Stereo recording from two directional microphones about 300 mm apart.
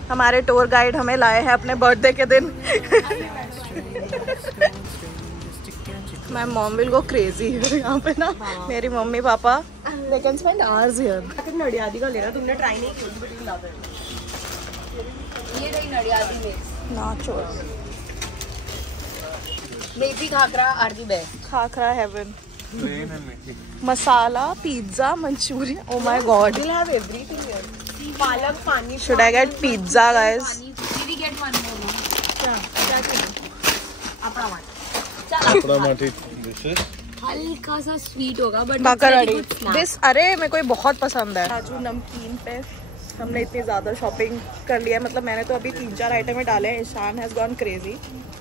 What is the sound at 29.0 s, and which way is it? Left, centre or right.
A woman's voice, centre.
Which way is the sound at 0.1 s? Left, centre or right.
Centre.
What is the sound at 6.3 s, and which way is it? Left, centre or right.
Speech, centre.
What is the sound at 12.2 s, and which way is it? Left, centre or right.
Speech, right.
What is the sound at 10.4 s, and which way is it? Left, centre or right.
A woman's voice, centre.